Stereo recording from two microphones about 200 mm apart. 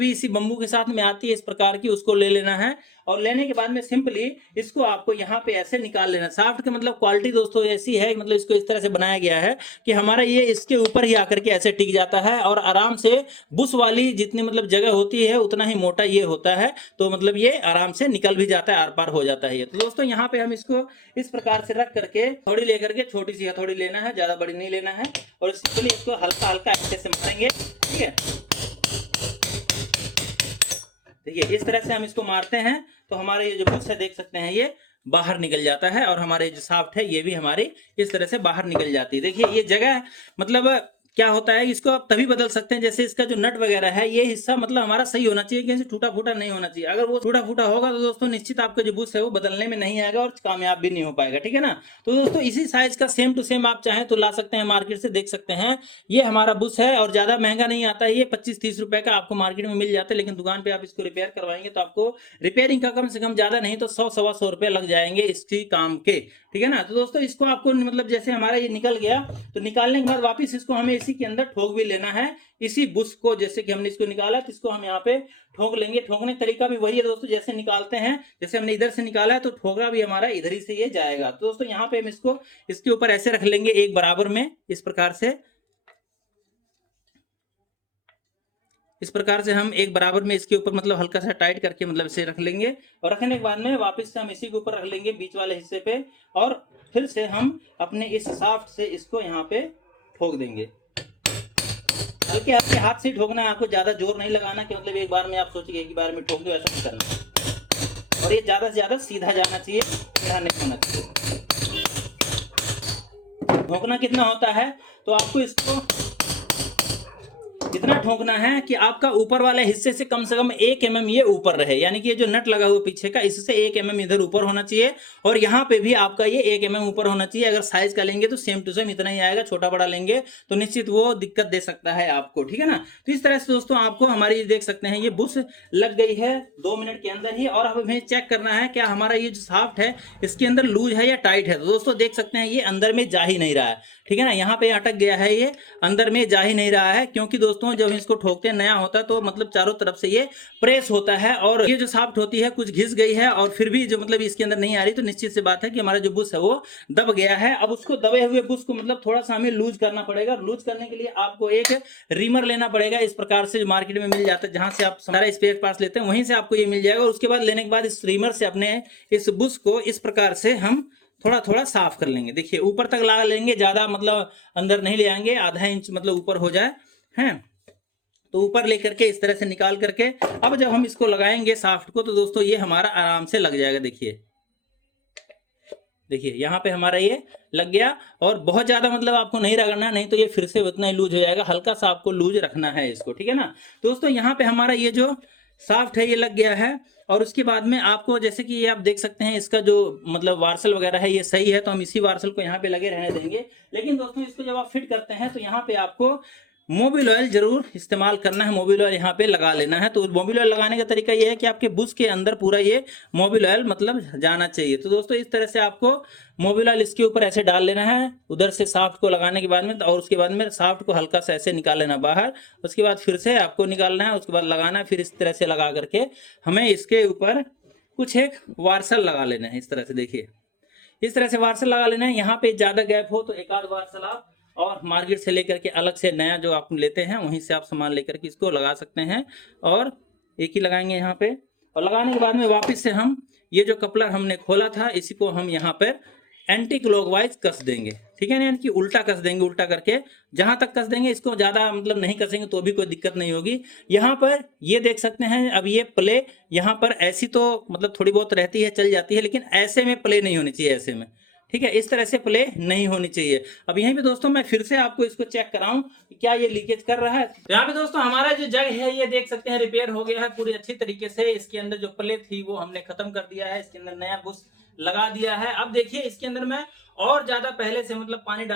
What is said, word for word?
इसी बम्बू के साथ में आती है इस प्रकार की, उसको ले लेना है। और लेने के बाद में सिंपली इसको आपको यहाँ पे ऐसे निकाल लेना। साफ्ट का मतलब क्वालिटी दोस्तों ऐसी है, मतलब इसको इस तरह से बनाया गया है कि हमारा ये इसके ऊपर ही आकर के ऐसे टिक जाता है और आराम से बुश वाली जितनी मतलब जगह होती है उतना ही मोटा ये होता है, तो मतलब ये आराम से निकल भी जाता है, आर पार हो जाता है ये। तो दोस्तों यहाँ पे हम इसको इस प्रकार से रख करके थोड़ी लेकर के, छोटी सी हथौड़ी लेना है, ज्यादा बड़ी नहीं लेना है, और सिंपली इसको हल्का हल्का ऐसे से मारेंगे, ठीक है। देखिए इस तरह से हम इसको मारते हैं तो हमारे ये जो बुश है देख सकते हैं ये बाहर निकल जाता है, और हमारे जो साफ्ट है ये भी हमारी इस तरह से बाहर निकल जाती है। देखिए ये जगह मतलब क्या होता है, इसको आप तभी बदल सकते हैं जैसे इसका जो नट वगैरह है ये हिस्सा मतलब हमारा सही होना चाहिए, किसी टूटा फूटा नहीं होना चाहिए। अगर वो टूटा फूटा होगा तो दोस्तों निश्चित आपका जो बुश है वो बदलने में नहीं आएगा और कामयाब भी नहीं हो पाएगा, ठीक है ना। तो दोस्तों इसी साइज का सेम टू सेम आप चाहें तो ला सकते हैं मार्केट से, देख सकते हैं ये हमारा बुश है और ज्यादा महंगा नहीं आता है, ये पच्चीस तीस रुपए का आपको मार्केट में मिल जाता है, लेकिन दुकान पे आप इसको रिपेयर करवाएंगे तो आपको रिपेयरिंग का कम से कम ज्यादा नहीं तो सौ सवा सौ रुपए लग जाएंगे इसकी काम के, ठीक है ना। तो दोस्तों इसको आपको मतलब जैसे हमारा ये निकल गया तो निकालने के बाद वापिस इसको हमें इसी के अंदर ठोक भी लेना है, इसी बुश को जैसे कि हमने इसको निकाला तो इसको हम यहाँ पे ठोक लेंगे। ठोकने का तरीका भी वही है दोस्तों जैसे निकालते हैं, जैसे हमने इधर से निकाला है तो ठोकरा भी हमारा इधर ही से ये जाएगा। तो दोस्तों यहाँ पे हम इसको इसके ऊपर ऐसे रख लेंगे एक बराबर में, इस प्रकार से इस प्रकार से हम एक बराबर में इसके ऊपर मतलब हल्का सा टाइट करके मतलब इसे रख लेंगे, और रखने के बाद में वापस से हम इसी के ऊपर रख लेंगे बीच वाले हिस्से पे, और फिर से हम अपने इस साफ्ट से इसको यहाँ पे ठोक देंगे। हल्के हल्के हाथ से ठोकना है आपको, ज्यादा जोर नहीं लगाना कि मतलब एक बार में आप सोचिए एक बार में ठोक दो, ऐसा नहीं करना। और ये ज्यादा से ज्यादा सीधा जाना चाहिए, टेढ़ा नहीं होना चाहिए। ठोकना कितना होता है तो आपको इसको इतना ठोकना है कि आपका ऊपर वाले हिस्से से कम से कम एक एम एम ये ऊपर रहे, यानी कि ये जो नट लगा हुआ पीछे का इससे एक एम एम इधर ऊपर होना चाहिए, और यहाँ पे भी आपका ये एक एम एम ऊपर होना चाहिए। अगर साइज का लेंगे तो सेम टू सेम इतना ही आएगा, छोटा बड़ा लेंगे तो निश्चित वो दिक्कत दे सकता है आपको, ठीक है ना। तो इस तरह से दोस्तों आपको हमारी देख सकते हैं ये बुश लग गई है दो मिनट के अंदर ही, और अब हमें चेक करना है क्या हमारा ये जो साफ्ट है इसके अंदर लूज है या टाइट है। तो दोस्तों देख सकते हैं ये अंदर में जा ही नहीं रहा है, ठीक है ना, यहाँ पे अटक गया है, ये अंदर में जा ही नहीं रहा है, क्योंकि दोस्तों जब इसको ठोकते हैं नया होता है तो मतलब चारों तरफ से ये प्रेस होता है, और ये जो साफ्ट होती है कुछ घिस गई है और फिर भी जो मतलब इसके अंदर नहीं आ रही, तो निश्चित से बात है कि हमारा जो बुश है वो दब गया है। अब उसको दबे हुए बुश को मतलब थोड़ा सा हमें लूज करना पड़ेगा। लूज करने के लिए आपको एक रीमर लेना पड़ेगा, इस प्रकार से मार्केट में मिल जाता है, जहां से आप सारा स्पेयर पार्ट्स लेते हैं वहीं से आपको ये मिल जाएगा। और उसके बाद लेने के बाद इस रीमर से अपने इस बुश को इस प्रकार से हम थोड़ा थोड़ा साफ कर लेंगे। देखिए ऊपर तक लगा लेंगे, ज्यादा मतलब अंदर नहीं ले आएंगे, आधा इंच मतलब ऊपर हो जाए हैं, तो ऊपर लेकर के इस तरह से निकाल करके अब जब हम इसको लगाएंगे साफ्ट को तो दोस्तों ये हमारा आराम से लग जाएगा। देखिए देखिए यहाँ पे हमारा ये लग गया, और बहुत ज्यादा मतलब आपको नहीं रगड़ना, नहीं तो ये फिर से उतना ही लूज हो जाएगा, हल्का सा आपको लूज रखना है इसको, ठीक है ना। दोस्तों यहाँ पे हमारा ये जो साफ्ट है ये लग गया है, और उसके बाद में आपको जैसे कि ये आप देख सकते हैं इसका जो मतलब वार्सल वगैरह है ये सही है, तो हम इसी वार्सल को यहाँ पे लगे रहने देंगे। लेकिन दोस्तों इसको जब आप फिट करते हैं तो यहाँ पे आपको मोबिल ऑयल जरूर इस्तेमाल करना है, मोबिल ऑयल यहाँ पे लगा लेना है। तो मोबिल ऑयल लगाने का तरीका ये है कि आपके बुश के अंदर पूरा ये मोबिल ऑयल मतलब जाना चाहिए। तो दोस्तों इस तरह से आपको मोबिल ऑयल इसके ऊपर ऐसे डाल लेना है, उधर से साफ्ट को लगाने के बाद में, और उसके बाद में साफ्ट को हल्का सा ऐसे निकाल लेना बाहर, उसके बाद फिर से आपको निकालना है, उसके बाद लगाना है, फिर इस तरह से लगा करके हमें इसके ऊपर कुछ एक वार्सल लगा लेना है। इस तरह से देखिए इस तरह से वार्सल लगा लेना है। यहाँ पे ज्यादा गैप हो तो एक आध वार्सल आप और मार्केट से लेकर के अलग से नया जो आप लेते हैं वहीं से आप सामान लेकर के इसको लगा सकते हैं, और एक ही लगाएंगे यहाँ पे। और लगाने के बाद में वापस से हम ये जो कपलर हमने खोला था इसी को हम यहाँ पर एंटी क्लॉकवाइज कस देंगे, ठीक है ना, यानी कि उल्टा कस देंगे। उल्टा करके जहां तक कस देंगे, इसको ज्यादा मतलब नहीं कसेंगे तो भी कोई दिक्कत नहीं होगी। यहाँ पर ये देख सकते हैं अब ये प्ले यहाँ पर ऐसी तो मतलब थोड़ी बहुत रहती है, चल जाती है, लेकिन ऐसे में प्ले नहीं होनी चाहिए, ऐसे में, ठीक है, इस तरह से प्ले नहीं होनी चाहिए। अब यहीं पे दोस्तों मैं फिर से आपको इसको चेक कराऊं कि क्या ये लीकेज कर रहा है। तो यहाँ पे दोस्तों हमारा जो जग है ये देख सकते हैं रिपेयर हो गया है पूरी अच्छी तरीके से। इसके अंदर जो प्ले थी वो हमने खत्म कर दिया है, इसके अंदर नया बुश लगा दिया है। अब देखिए इसके अंदर मैं और ज्यादा पहले से मतलब पानी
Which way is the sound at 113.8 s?
40° left (ahead or behind).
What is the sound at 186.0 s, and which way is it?
Speech, 45° left (ahead or behind).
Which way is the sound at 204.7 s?
40° left (ahead or behind).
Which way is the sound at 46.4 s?
50° left (ahead or behind).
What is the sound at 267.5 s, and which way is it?
A man's voice, centre (ahead or behind).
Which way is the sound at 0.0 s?
50° left (ahead or behind).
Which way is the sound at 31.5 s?
40° left (ahead or behind).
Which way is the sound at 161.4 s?
50° left (ahead or behind).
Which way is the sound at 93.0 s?
40° left (ahead or behind).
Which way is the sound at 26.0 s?
40° left (ahead or behind).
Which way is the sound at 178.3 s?
55° left (ahead or behind).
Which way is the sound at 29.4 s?
Centre (ahead or behind).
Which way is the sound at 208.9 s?
40° left (ahead or behind).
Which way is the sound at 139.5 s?
55° left (ahead or behind).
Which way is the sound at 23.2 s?
45° left (ahead or behind).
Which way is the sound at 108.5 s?
40° left (ahead or behind).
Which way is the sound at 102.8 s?
40° left (ahead or behind).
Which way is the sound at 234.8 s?
50° left (ahead or behind).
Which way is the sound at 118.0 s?
45° left (ahead or behind).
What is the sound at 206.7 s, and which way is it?
Speech, 55° left (ahead or behind).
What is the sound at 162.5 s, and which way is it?
Speech, 40° left (ahead or behind).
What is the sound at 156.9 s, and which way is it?
Speech, 55° left (ahead or behind).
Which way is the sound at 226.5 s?
50° left (ahead or behind).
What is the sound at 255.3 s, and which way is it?
Speech, 40° left (ahead or behind).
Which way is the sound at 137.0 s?
40° left (ahead or behind).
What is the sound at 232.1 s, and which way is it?
Speech, 35° left (ahead or behind).